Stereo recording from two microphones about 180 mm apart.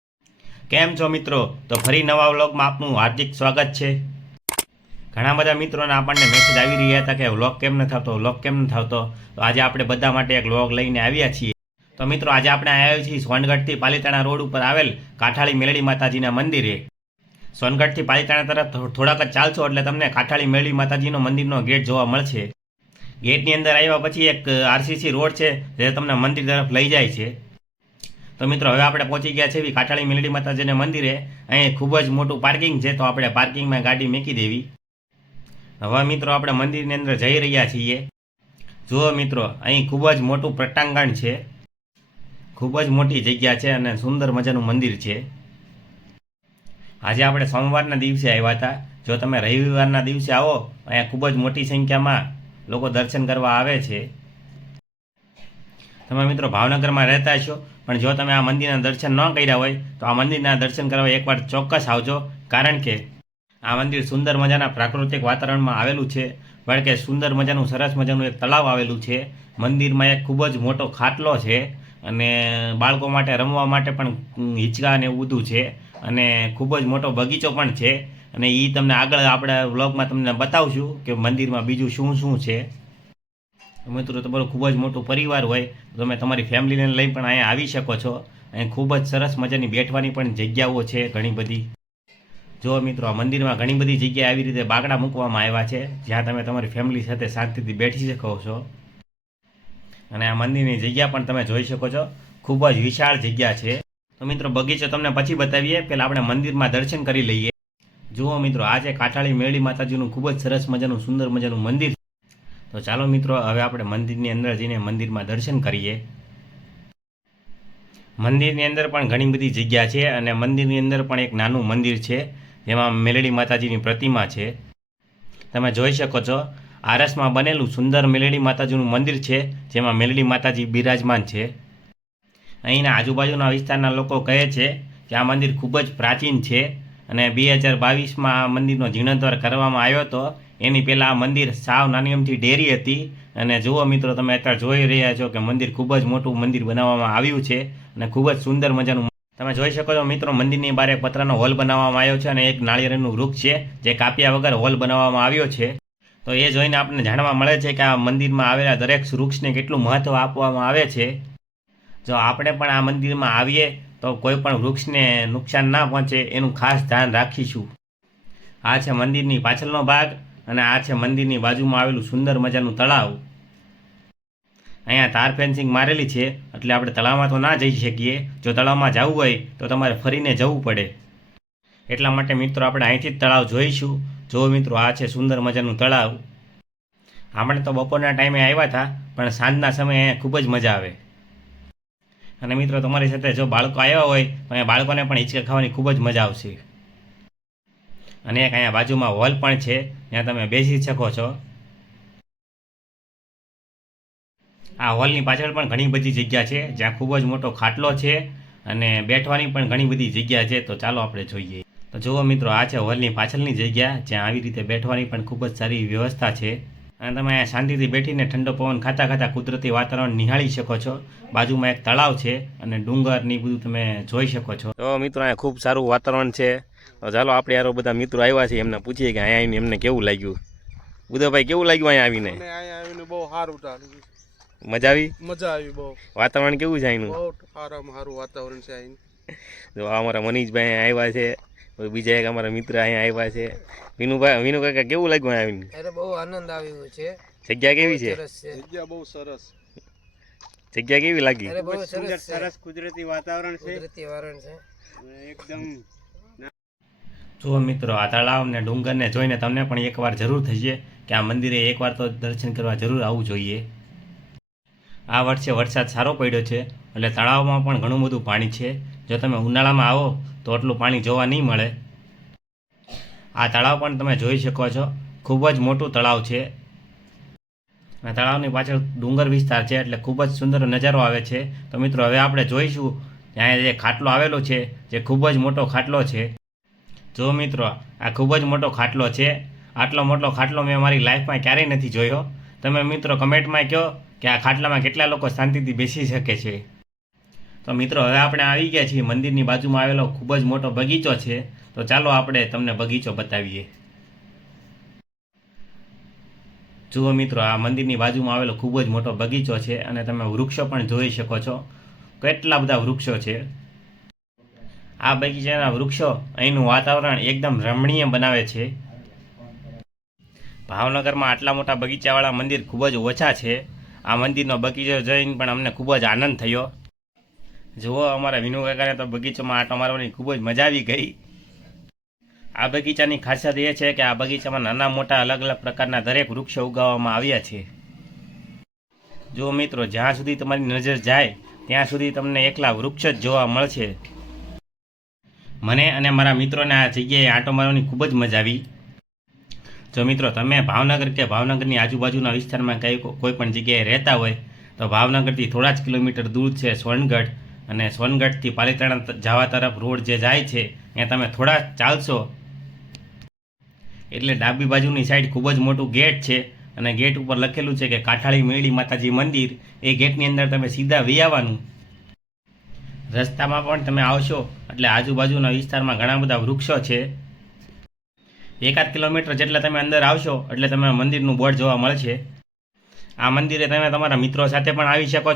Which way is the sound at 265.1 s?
Centre (ahead or behind).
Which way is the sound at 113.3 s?
5° left (ahead or behind).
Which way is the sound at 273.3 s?
5° left (ahead or behind).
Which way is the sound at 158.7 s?
5° left (ahead or behind).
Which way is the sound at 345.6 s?
Centre (ahead or behind).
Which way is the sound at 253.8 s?
10° right (ahead or behind).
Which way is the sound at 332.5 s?
5° left (ahead or behind).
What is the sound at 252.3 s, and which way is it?
Speech, 55° left (ahead or behind).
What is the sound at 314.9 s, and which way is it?
Speech, 5° left (ahead or behind).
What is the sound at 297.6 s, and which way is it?
Speech, 5° left (ahead or behind).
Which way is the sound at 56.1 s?
10° left (ahead or behind).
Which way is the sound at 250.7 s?
5° left (ahead or behind).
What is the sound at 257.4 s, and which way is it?
Speech, 10° left (ahead or behind).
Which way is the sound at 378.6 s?
5° left (ahead or behind).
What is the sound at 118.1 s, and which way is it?
Speech, 5° left (ahead or behind).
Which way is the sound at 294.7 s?
5° left (ahead or behind).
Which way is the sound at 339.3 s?
5° left (ahead or behind).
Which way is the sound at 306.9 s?
10° left (ahead or behind).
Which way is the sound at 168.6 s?
10° left (ahead or behind).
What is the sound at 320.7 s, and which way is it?
Speech, 10° left (ahead or behind).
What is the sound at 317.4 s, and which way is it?
Speech, 5° left (ahead or behind).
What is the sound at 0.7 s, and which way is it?
Speech, 5° left (ahead or behind).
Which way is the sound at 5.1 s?
5° left (ahead or behind).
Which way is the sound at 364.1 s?
5° left (ahead or behind).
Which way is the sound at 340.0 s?
5° left (ahead or behind).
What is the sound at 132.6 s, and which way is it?
A man's voice, 5° left (ahead or behind).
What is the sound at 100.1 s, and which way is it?
A man's voice, 10° left (ahead or behind).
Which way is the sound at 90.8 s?
5° left (ahead or behind).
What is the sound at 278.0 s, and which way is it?
A man's voice, 5° left (ahead or behind).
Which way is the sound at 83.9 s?
5° left (ahead or behind).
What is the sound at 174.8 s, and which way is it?
Speech, 5° left (ahead or behind).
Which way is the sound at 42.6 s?
5° left (ahead or behind).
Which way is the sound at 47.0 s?
10° left (ahead or behind).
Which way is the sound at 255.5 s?
60° left (ahead or behind).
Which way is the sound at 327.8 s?
10° left (ahead or behind).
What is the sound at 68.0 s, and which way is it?
Speech, 5° left (ahead or behind).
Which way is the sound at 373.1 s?
5° left (ahead or behind).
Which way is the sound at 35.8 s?
10° left (ahead or behind).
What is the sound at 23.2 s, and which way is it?
Speech, 5° left (ahead or behind).